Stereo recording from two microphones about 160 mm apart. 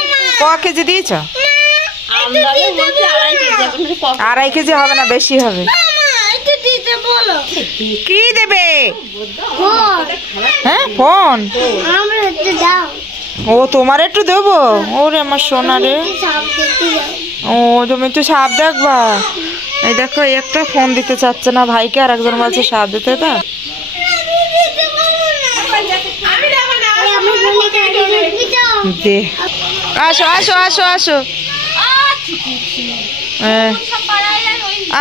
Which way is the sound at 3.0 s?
35° right (ahead or behind).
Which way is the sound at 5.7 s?
90° right.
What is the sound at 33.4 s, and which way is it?
Speech, 5° right (ahead or behind).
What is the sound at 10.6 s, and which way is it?
Speech, 20° right (ahead or behind).